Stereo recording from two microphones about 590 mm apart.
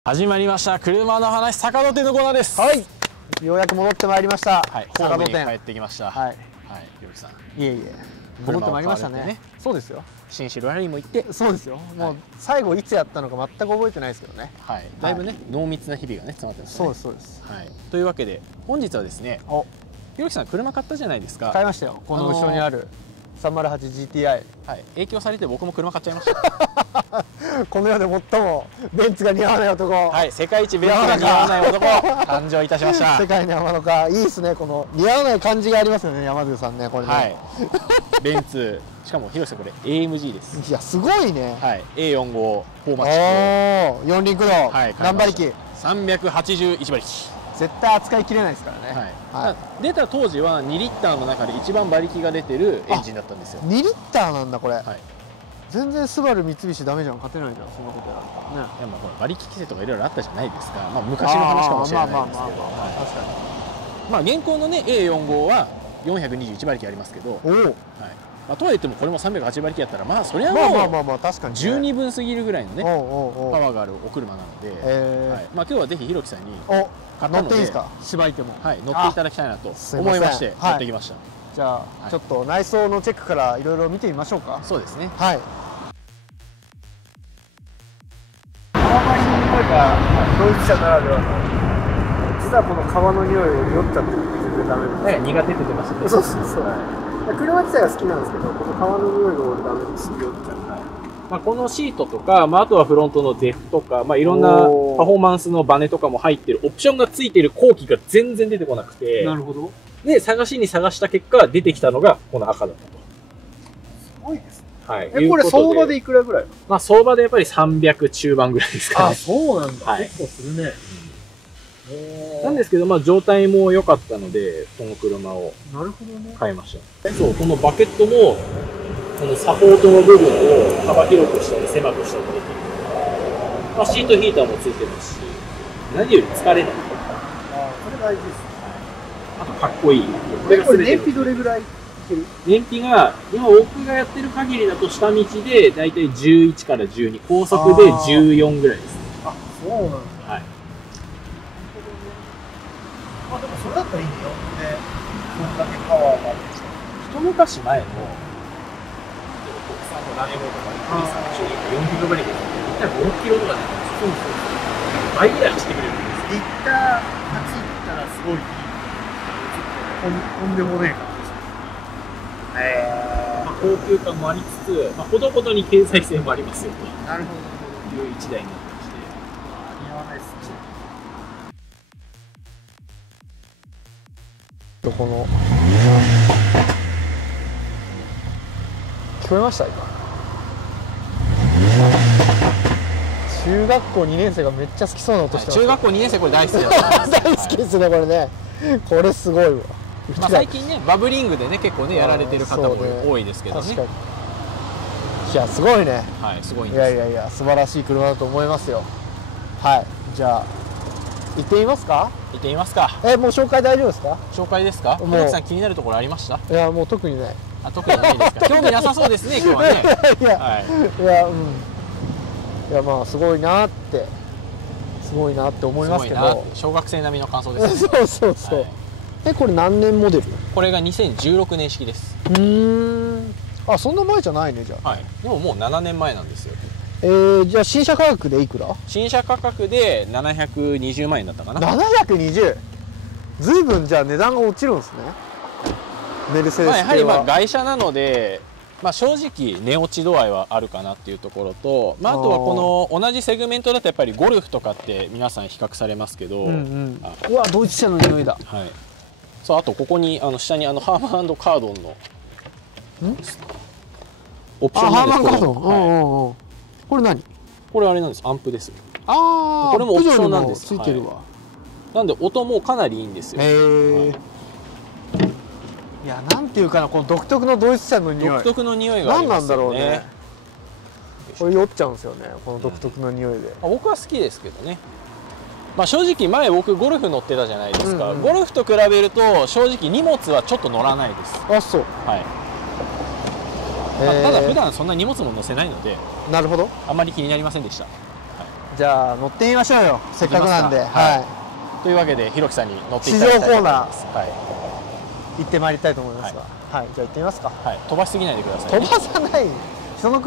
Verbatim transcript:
始まりました。車の話坂戸店のコーナーです。はい。ようやく戻ってまいりました。はい。坂戸店帰ってきました。はい。はい。ひろきさん。いえいえ。戻ってまいりましたね。そうですよ。新城ラリーも行って。そうですよ。もう最後いつやったのか全く覚えてないですけどね。はい。だいぶね濃密な日々がね詰まってますね。そうですそうです。はい。というわけで本日はですね。お。ひろきさん車買ったじゃないですか。買いましたよ。この後ろにあるさんまるはちジーティーアイ。はい。影響されて僕も車買っちゃいました。この世で最もベンツが似合わない男、はい、世界一ベンツが似合わない男誕生いたしました。世界の山のかいいですね。この似合わない感じがありますよね、山津さんね。これね、はい、ベンツしかも広瀬これ エーエムジー です。いやすごいね。はい、エーよんじゅうご フォーマッチ四輪駆動、はい、何馬力？さんびゃくはちじゅういち馬力。絶対扱いきれないですからね。はいはい、出た当時はにリッターの中で一番馬力が出てるエンジンだったんですよ。にリッターなんだこれ。はい、全然スバル三菱ダメじゃん、勝てないじゃん、そんなことやったらね。いやまあこれ馬力規制とかいろいろあったじゃないですか。まあ昔の話かもしれないですけど、確かにまあ現行のね エーよんじゅうご はよんひゃくにじゅういち馬力ありますけど、おお、はい、まあとはいってもこれもさんびゃくはち馬力やったらまあそりゃもう十二分すぎるぐらいのねパワーがあるお車なので、はい、まあ今日はぜひひろきさんに乗っていいですか、しばいても。はい、乗っていただきたいなと思いまして乗ってきました。じゃあちょっと内装のチェックからいろいろ見てみましょうか。そうですね。はい。なんかドイツ車ならではの実はこの革の匂いを酔っちゃってるって全然ダメです。苦手って言ってましたね。そうそうそう。車自体は好きなんですけど、この革の匂いが俺ダメです。酔っちゃう。まあこのシートとか、まああとはフロントのゼフとか、まあいろんなパフォーマンスのバネとかも入ってるオプションがついてる後期が全然出てこなくて。なるほど。で探しに探した結果出てきたのがこの赤だったと。すごいですね。はい。え、これ相場でいくらぐらい？まあ相場でやっぱりさんびゃく中盤ぐらいですかね。あ、そうなんだ。はい、結構するね。なんですけど、まあ状態も良かったので、この車を買いました。そう、このバケットも、このサポートの部分を幅広くしたり狭くしたりできる。まあシートヒーターもついてますし、何より疲れない。あ、これ大事ですね。あとかっこいい。これ燃費どれぐらい？燃費が今僕がやってる限りだと下道でだいたいじゅういちからじゅうに、高速でじゅうよんぐらいですね。あ、そうなんだ。はい。まあでもそれだったらいいんだよ。で、こんだけパワーがあって。一昔前の 国産のラネゴとかクリスさんの商品がよんギガバイトで一体ごキロとかでそうそう倍ぐらい走ってくれるんですよ。リッターはちいったらすごいいい。とんでもねえ感じですね。へえ。まあ高級感もありつつ、まあほどほどに経済性もありますよと。なるほど。いう一台になってまして。似合わないですね。この聞こえました今。中学校にねん生がめっちゃ好きそうな音してます、はい、中学校にねん生これ大好きです大好きですねこれね。これすごいわ。まあ最近ねバブリングでね結構ねやられてる方も多いですけどね。確かに。いやすごいね。はいすごいんです。いやいやいや素晴らしい車だと思いますよ。はいじゃあ行ってみますか。行ってみますか。えもう紹介大丈夫ですか。紹介ですか。村木さん気になるところありました。いやもう特にない。あ特にないですか。興味なさそうですね今日はね。いや、はい、いやうんいやまあすごいなってすごいなって思いますけど。小学生並みの感想ですね。そうそうそう。はい、えこれ何年モデル。これがにせんじゅうろくねん式です。うんあそんな前じゃないねじゃあ。はいでももうななねんまえなんですよ。えー、じゃあ新車価格でいくら。新車価格でななひゃくにじゅうまんえんだったかな。ななひゃくにじゅうずいぶんじゃあ値段が落ちるんですねメルセデス系は。まあやはりまあ外車なので、まあ、正直値落ち度合いはあるかなっていうところと、まあ、あとはこの同じセグメントだとやっぱりゴルフとかって皆さん比較されますけど、うん、うん、うわドイツ車の匂いだ。はい、そうあとここにあの下にあのハーマン&カードンのオプションなんですけど、ハーマンカードン、はい、うんうんこれ何？これあれなんです。アンプです。ああ、これもオプションなんです。ついてるわ。はい、なんで音もかなりいいんですよ。へえ。はい、いやなんていうかなこの独特のドイツ車の匂い。独特の匂いがありますよね。何なんだろうね。これ酔っちゃうんですよね。この独特の匂いで。うん、僕は好きですけどね。まあ正直前僕ゴルフ乗ってたじゃないですか。うんうん、ゴルフと比べると正直荷物はちょっと乗らないです。あそう。はい。まあ、ただ普段そんな荷物も乗せないので、なるほどあんまり気になりませんでした。はい、じゃあ乗ってみましょうよせっかくなんで。はい、はい、というわけでひろきさんに乗っていただきたいと思います。市場コーナー、はい、行ってまいりたいと思いますが、はい、はい、じゃあ行ってみますか。はい、飛ばしすぎないでください、ね、飛ばさない人の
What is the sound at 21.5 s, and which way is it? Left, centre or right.
Speech, left.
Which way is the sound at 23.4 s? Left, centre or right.
Left.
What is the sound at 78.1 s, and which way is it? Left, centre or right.
Speech, left.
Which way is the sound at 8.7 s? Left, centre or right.
Left.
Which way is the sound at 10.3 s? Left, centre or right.
Right.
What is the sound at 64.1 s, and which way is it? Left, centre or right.
Speech, right.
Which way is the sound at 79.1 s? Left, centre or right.
Right.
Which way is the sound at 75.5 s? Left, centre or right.
Centre.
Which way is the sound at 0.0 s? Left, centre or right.
Right.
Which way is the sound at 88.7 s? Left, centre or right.
Centre.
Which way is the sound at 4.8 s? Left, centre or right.
Right.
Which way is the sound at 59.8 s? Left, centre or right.
Centre.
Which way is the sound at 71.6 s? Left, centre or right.
Centre.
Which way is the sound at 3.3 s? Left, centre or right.
Left.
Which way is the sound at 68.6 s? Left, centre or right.
Right.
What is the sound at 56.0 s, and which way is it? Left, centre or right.
Speech, left.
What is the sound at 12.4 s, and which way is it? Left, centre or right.
Speech, left.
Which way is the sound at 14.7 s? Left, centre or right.
Right.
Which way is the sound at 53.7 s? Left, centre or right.
Left.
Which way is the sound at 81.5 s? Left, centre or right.
Left.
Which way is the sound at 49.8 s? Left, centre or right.
Centre.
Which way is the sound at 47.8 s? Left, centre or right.
Left.